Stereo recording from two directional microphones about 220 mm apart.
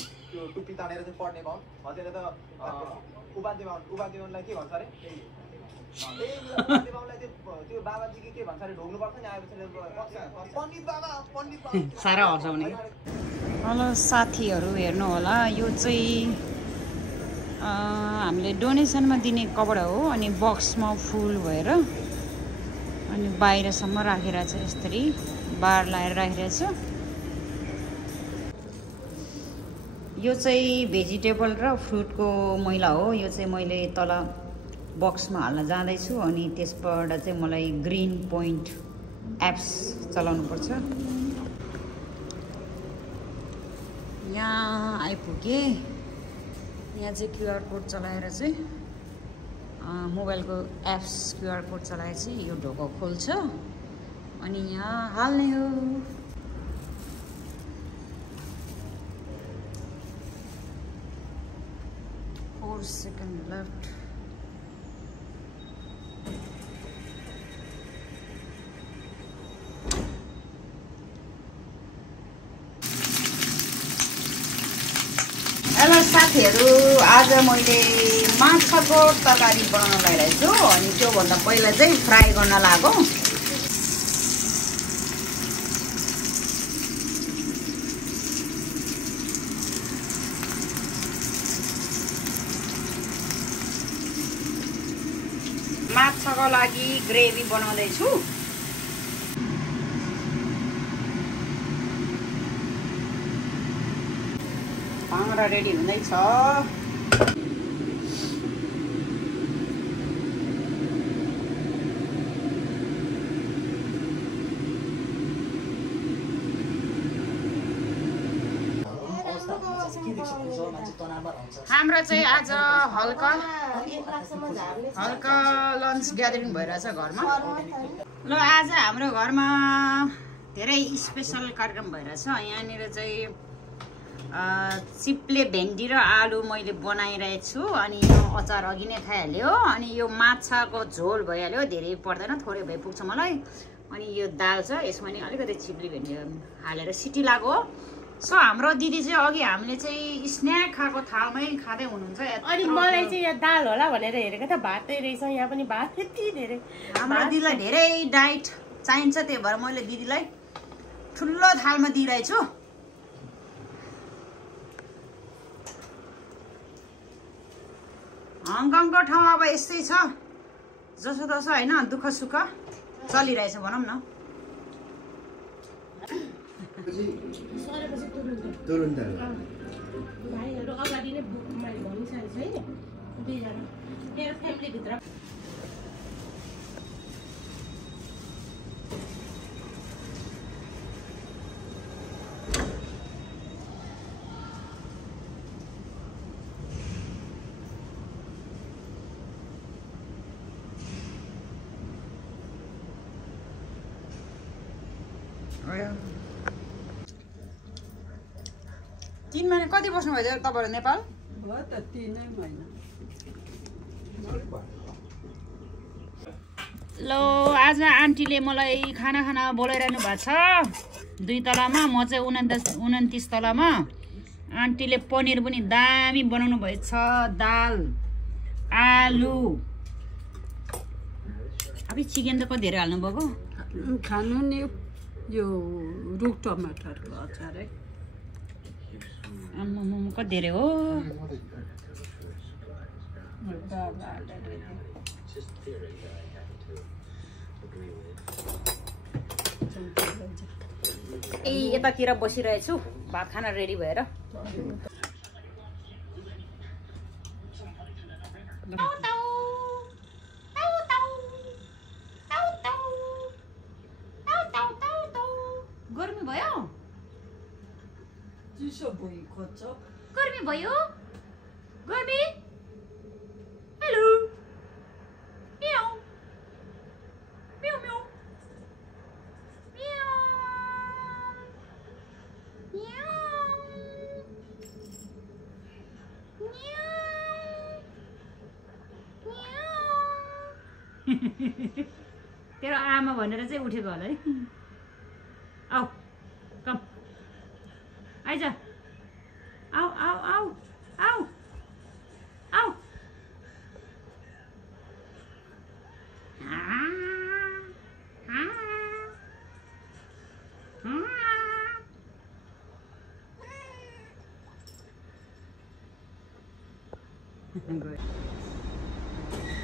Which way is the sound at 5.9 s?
Centre (ahead or behind).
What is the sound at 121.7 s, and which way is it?
A woman's voice, 20° left (ahead or behind).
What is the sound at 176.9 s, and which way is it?
Speech, 5° right (ahead or behind).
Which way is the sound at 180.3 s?
Centre (ahead or behind).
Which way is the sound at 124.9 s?
15° left (ahead or behind).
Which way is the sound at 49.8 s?
15° left (ahead or behind).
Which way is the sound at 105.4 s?
10° left (ahead or behind).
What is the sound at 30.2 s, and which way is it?
A woman's voice, 5° right (ahead or behind).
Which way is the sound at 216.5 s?
Centre (ahead or behind).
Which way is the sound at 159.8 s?
15° left (ahead or behind).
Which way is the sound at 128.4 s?
5° left (ahead or behind).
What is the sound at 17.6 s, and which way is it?
A man's voice, centre (ahead or behind).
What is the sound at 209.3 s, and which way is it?
A woman's voice, 15° left (ahead or behind).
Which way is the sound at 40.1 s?
5° right (ahead or behind).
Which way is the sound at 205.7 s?
10° left (ahead or behind).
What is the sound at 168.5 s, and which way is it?
A woman's voice, 10° left (ahead or behind).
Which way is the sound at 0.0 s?
Centre (ahead or behind).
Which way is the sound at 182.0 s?
5° right (ahead or behind).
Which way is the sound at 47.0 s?
25° left (ahead or behind).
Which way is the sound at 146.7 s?
10° left (ahead or behind).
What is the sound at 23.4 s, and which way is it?
A woman's voice, centre (ahead or behind).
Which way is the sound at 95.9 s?
5° left (ahead or behind).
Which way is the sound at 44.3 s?
20° left (ahead or behind).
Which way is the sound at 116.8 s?
5° right (ahead or behind).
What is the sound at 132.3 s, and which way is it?
A woman's voice, 5° left (ahead or behind).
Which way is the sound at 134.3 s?
5° left (ahead or behind).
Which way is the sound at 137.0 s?
10° left (ahead or behind).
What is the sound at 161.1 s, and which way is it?
A woman's voice, 15° left (ahead or behind).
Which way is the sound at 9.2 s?
Centre (ahead or behind).